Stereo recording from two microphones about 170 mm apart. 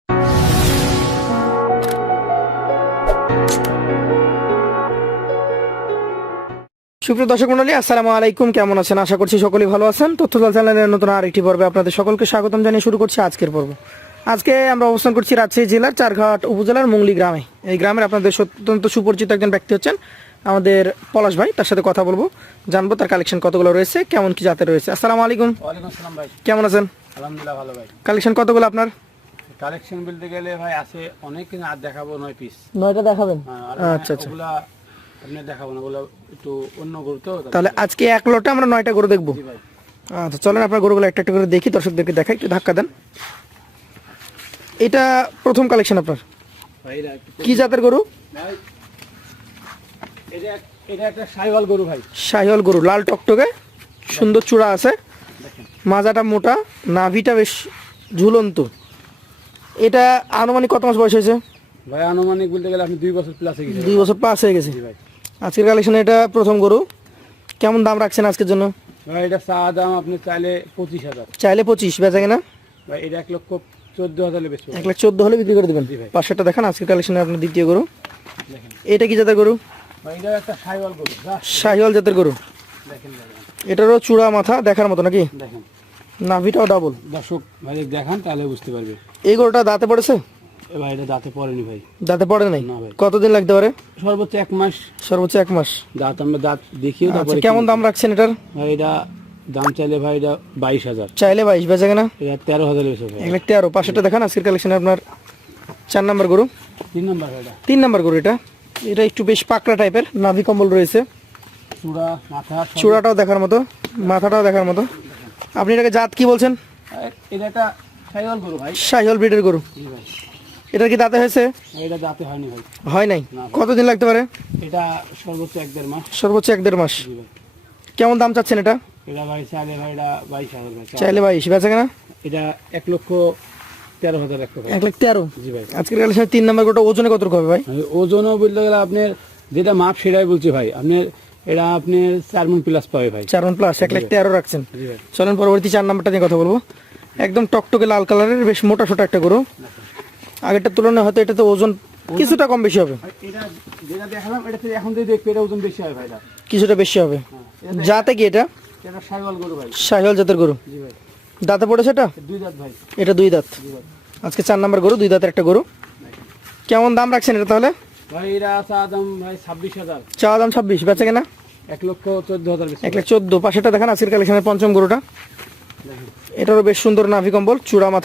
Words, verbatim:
সুপ্রিয় দর্শক মণ্ডলী, আসসালামু আলাইকুম। কেমন আছেন? আশা করছি সকলেই ভালো আছেন। তথ্যজাল চ্যানেলের নতুন আরেকটি পর্বে আপনাদের সকলকে স্বাগতম জানিয়ে শুরু করছি আজকের পর্ব। আজকে আমরা অবস্থান করছি রাজশাহী জেলার চারঘাট উপজেলার মুংলি গ্রামে। এই গ্রামের আপনাদের অত্যন্ত সুপরিচিত একজন ব্যক্তি হচ্ছেন আমাদের পলাশ ভাই। তার সাথে কথা বলবো, জানবো তার কালেকশন কতগুলো রয়েছে, কেমন কি জাতের রয়েছে। আসসালামু আলাইকুম। ওয়ালাইকুম আসসালাম ভাই, কেমন আছেন? আলহামদুলিল্লাহ ভালো ভাই। কালেকশন কতগুলো আপনার? কালেকশন বলতে গেলে ভাই আছে অনেক, কিন্তু আর দেখাবো নয় পিস। নয়টা দেখাবেন? আচ্ছা আচ্ছা, আপনি দেখাবো না, ওগুলো একটু অন্য গরু তো। তাহলে আজকে এক লটে আমরা নয়টা গরু দেখবো। আচ্ছা চলেন আপনার গরুগুলো একটা একটা করে দেখি, দর্শকদেরকে দেখাই। একটু ধাক্কা দেন। এটা প্রথম কালেকশন আপনার, কি জাতের গরু? এটা একটা শাহিওয়াল গরু ভাই। শাহিওয়াল গরু, লাল টকটকে, সুন্দর চূড়া আছে, মাজাটা মোটা, নাভিটা বেশ ঝুলন্ত। এটা আনুমানিক কত মাস বয়স হয়েছে ভাই? আনুমানিক বলতে গেলে আপনি দুই বছর প্লাস হয়ে গেছে। দুই বছর প্লাস হয়ে গেছে ভাই। আজকের কালেকশনে এটা প্রথম গরু। কেমন দাম রাখছেন আজকের জন্য ভাই? এটা চা দাম আপনি চাইলে পঁচিশ হাজার। চাইলে পঁচিশ, বেচা কিনা ভাই? এটা এক লক্ষ চোদ্দ হাজার বেচবো। এক লাখ চোদ্দ হলে বিক্রি করে দেবেন। পাঁচশোটা দেখান আজকের কালেকশনে আপনার দ্বিতীয় গরু। এটা কি জাতের গরু ভাই? এটা একটা শাহিওয়াল গরু। শাহিওয়াল জাতের গরু। দেখেন এটারও চূড়া মাথা দেখার মতো নাকি? দেখেন নাভিটাও ডাবল। দর্শক ভাই দেখান তাহলে বুঝতে পারবে। এই গরুটা দাঁতে পড়েছে ভাই? এটা দাঁতে পড়েনি ভাই। দাঁতে পড়ে নাই? কতদিন লাগতে পারে? সর্বোচ্চ এক মাস। সর্বোচ্চ এক মাস। দাঁত আমরা দাঁত দেখিও। তারপরে কেমন দাম রাখছেন এটার ভাই? এটা দাম চাইলে ভাই এটা বাইশ হাজার। চাইলে বাইশ, বেচা কিনা? এটা তেরো হাজার বেচে ভাই। এক লাখ তেরো। পাঁচশোটা দেখান আজকের কালেকশনে আপনার চার নম্বর গরু। তিন নম্বর এটা। তিন নম্বর গরু। এটা এটা একটু বেশ পাকড়া টাইপের, নাভি কম্বল রয়েছে, চূড়া মাথা, চূড়াটাও দেখার মতো, মাথাটাও দেখার মতো। আপনি এটাকে জাত কি বলছেন? এটা একটা শাহিওয়াল গরু ভাই। শাহিওয়াল ব্রিডের গরু। এটা কি দাঁতে হয়েছে? এটা দাঁতে হয়নি ভাই। হয় নাই? কতদিন লাগতে পারে? এটা সর্বোচ্চ এক দেড় মাস। সর্বোচ্চ এক দেড় মাস। কেমন দাম চাচ্ছেন এটা? এটা ভাই চাইলে ভাই এটা বাইশ হাজার ভাই। চাইলে বাইশ, বেচা কিনা? এটা এক লক্ষ তেরো হাজার। এক লাখ তেরো। জি ভাই। আজকের কালেকশনে তিন নম্বর গরুটা ওজনে কত হবে ভাই? ওজনও বলতে গেলে আপনার যেটা মাপ সেটাই বলছি ভাই। আপনার এটা আপনি চার মণ প্লাস পাবে ভাই। চার মণ প্লাস। এক লাখ তেরো রাখছেন। চলেন পরবর্তী চার নাম্বারটা নিয়ে কথা বলবো। একদম টকটকে লাল কালারের, বেশ মোটা সোটা একটা গরু। আগেরটার তুলনায় হয়তো এটাতে ওজন কিছুটা কম বেশি হবে। এটা যেটা দেখালাম এটা থেকে এখন যদি দেখবে এটা ওজন বেশি হবে ভাই। এটা কিছুটা বেশি হবে। জাতে কি এটা? এটা শাহিওয়াল গরু ভাই। শাহিওয়াল জাতের গরু। জি ভাই। দাঁতে পড়েছে এটা? দুই দাঁত ভাই। এটা দুই দাঁত। জি ভাই। আজকে চার নাম্বার গরু, দুই দাঁতের একটা গরু। কেমন দাম রাখছেন এটা তাহলে ভাই? এটা চা দাম ভাই ছাব্বিশ হাজার। চা দাম ছাব্বিশ, বেচা কিনা? এক লক্ষ চোদ্দ হাজার। এক লাখ চোদ্দ। পাশেটা দেখেন আজকের কালেকশনের পঞ্চম গরুটা। এটারও বেশ সুন্দর নাভি কম্বল, চূড়া মাথা,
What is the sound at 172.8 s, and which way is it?
Speech, centre (ahead or behind).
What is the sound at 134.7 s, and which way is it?
Speech, 30° left (ahead or behind).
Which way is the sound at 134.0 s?
50° right (ahead or behind).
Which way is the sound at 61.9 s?
75° left (ahead or behind).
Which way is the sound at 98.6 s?
40° right (ahead or behind).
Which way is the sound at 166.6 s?
Centre (ahead or behind).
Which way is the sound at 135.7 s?
10° left (ahead or behind).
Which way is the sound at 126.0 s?
5° left (ahead or behind).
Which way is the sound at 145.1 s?
Centre (ahead or behind).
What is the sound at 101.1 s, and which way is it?
Speech, centre (ahead or behind).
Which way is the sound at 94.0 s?
45° right (ahead or behind).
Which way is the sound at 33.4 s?
5° right (ahead or behind).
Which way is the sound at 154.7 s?
15° right (ahead or behind).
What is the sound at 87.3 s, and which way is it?
Speech, 40° right (ahead or behind).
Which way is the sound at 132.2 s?
55° right (ahead or behind).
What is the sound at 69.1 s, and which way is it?
Speech, 75° left (ahead or behind).